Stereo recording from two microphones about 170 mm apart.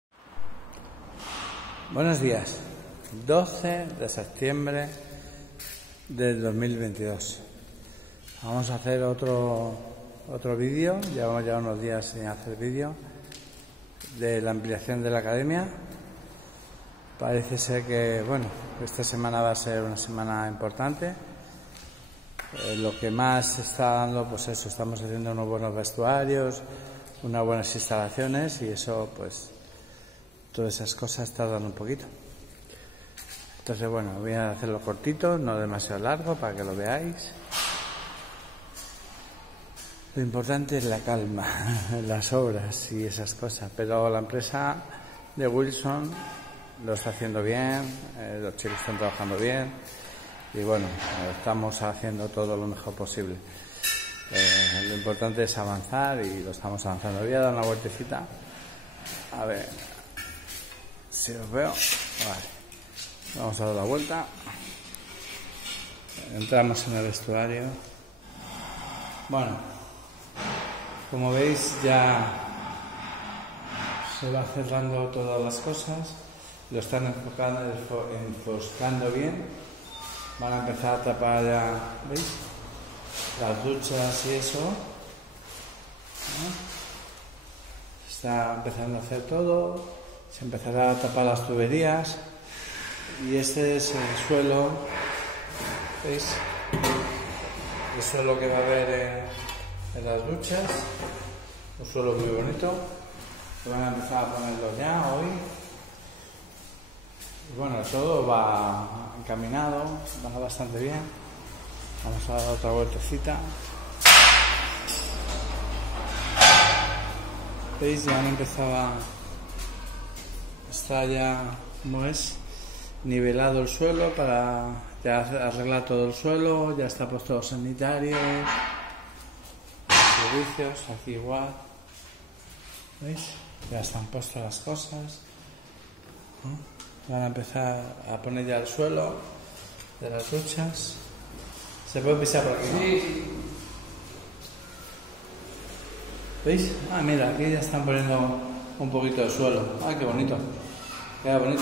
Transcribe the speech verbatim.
Buenos días, doce de septiembre del dos mil veintidós. Vamos a hacer otro, otro vídeo, llevamos ya unos días sin hacer vídeo, de la ampliación de la academia. Parece ser que, bueno, esta semana va a ser una semana importante. Eh, lo que más se está dando, pues eso, estamos haciendo unos buenos vestuarios, unas buenas instalaciones y eso, pues, todas esas cosas tardan un poquito. Entonces, bueno, voy a hacerlo cortito, no demasiado largo, para que lo veáis. Lo importante es la calma, las obras y esas cosas, pero la empresa de Wilson lo está haciendo bien, eh, los chicos están trabajando bien y bueno, estamos haciendo todo lo mejor posible. Eh, lo importante es avanzar y lo estamos avanzando. Voy a dar una vueltecita, a ver si os veo. Vale. Vamos a dar la vuelta. Entramos en el vestuario. Bueno, como veis ya se va cerrando todas las cosas, lo están enfocando, enfocando bien. Van a empezar a tapar ya, ¿veis? Las duchas y eso, ¿no? Está empezando a hacer todo, se empezará a tapar las tuberías y este es el suelo, ¿veis? El suelo que va a haber en, en las duchas, un suelo muy bonito, que van a empezar a ponerlo ya hoy. Y bueno, todo va encaminado, va bastante bien. Vamos a dar otra vueltecita. ¿Veis? Ya han empezado a... Está ya, como es, nivelado el suelo para ya arreglar todo el suelo. Ya está puesto los sanitarios, los servicios, aquí igual. ¿Veis? Ya están puestas las cosas. Van a empezar a poner ya el suelo de las duchas. ¿Se puede pisar por aquí? Sí. ¿Veis? Ah, mira, aquí ya están poniendo un poquito de suelo. Ah, qué bonito. Queda bonito.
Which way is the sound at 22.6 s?
15° right (ahead or behind).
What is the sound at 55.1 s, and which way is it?
Speech, 10° right (ahead or behind).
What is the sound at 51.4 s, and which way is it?
Speech, 15° right (ahead or behind).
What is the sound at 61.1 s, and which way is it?
Speech, 15° right (ahead or behind).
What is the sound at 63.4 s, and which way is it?
Speech, 20° right (ahead or behind).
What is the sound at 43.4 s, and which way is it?
Speech, 10° right (ahead or behind).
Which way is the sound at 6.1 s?
15° right (ahead or behind).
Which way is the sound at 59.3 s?
15° right (ahead or behind).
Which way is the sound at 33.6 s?
15° right (ahead or behind).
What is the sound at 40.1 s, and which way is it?
Mantra, 15° right (ahead or behind).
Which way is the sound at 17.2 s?
15° right (ahead or behind).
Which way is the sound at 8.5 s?
10° right (ahead or behind).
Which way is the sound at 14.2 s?
15° right (ahead or behind).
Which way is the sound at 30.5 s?
20° right (ahead or behind).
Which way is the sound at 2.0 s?
15° right (ahead or behind).